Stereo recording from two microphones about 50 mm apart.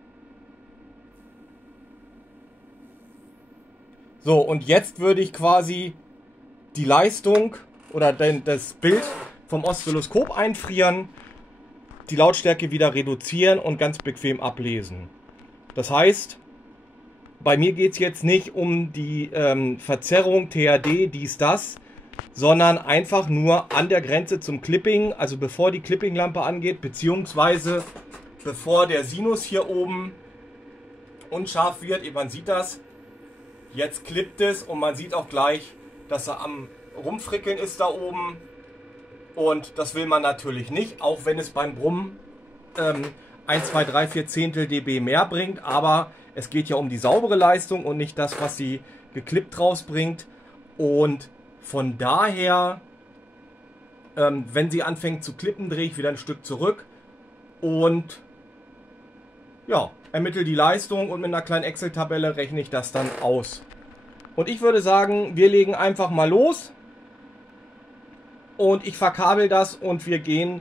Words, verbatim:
So, und jetzt würde ich quasi die Leistung oder das Bild vom Oszilloskop einfrieren, die Lautstärke wieder reduzieren und ganz bequem ablesen. Das heißt, bei mir geht es jetzt nicht um die ähm, Verzerrung, T H D, dies, das, sondern einfach nur an der Grenze zum Clipping, also bevor die Clipping-Lampe angeht, beziehungsweise bevor der Sinus hier oben unscharf wird. Man sieht das, jetzt klippt es und man sieht auch gleich, dass er am Rumfrickeln ist da oben. Und das will man natürlich nicht, auch wenn es beim Brummen ähm, eins, zwei, drei, vier Zehntel dB mehr bringt. Aber es geht ja um die saubere Leistung und nicht das, was sie geklippt rausbringt. Und von daher, ähm, wenn sie anfängt zu klippen, drehe ich wieder ein Stück zurück und ja, ermittle die Leistung und mit einer kleinen Excel-Tabelle rechne ich das dann aus. Und ich würde sagen, wir legen einfach mal los und ich verkabel das und wir gehen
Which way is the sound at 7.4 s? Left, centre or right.
Left.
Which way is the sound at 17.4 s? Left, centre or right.
Left.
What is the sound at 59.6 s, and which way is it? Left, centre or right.
Speech, left.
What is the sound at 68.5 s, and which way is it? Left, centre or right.
Speech, left.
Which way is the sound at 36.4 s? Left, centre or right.
Centre.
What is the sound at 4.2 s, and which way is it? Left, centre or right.
Speech, left.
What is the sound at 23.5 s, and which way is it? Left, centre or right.
A man's voice, left.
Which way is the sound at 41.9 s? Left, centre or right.
Left.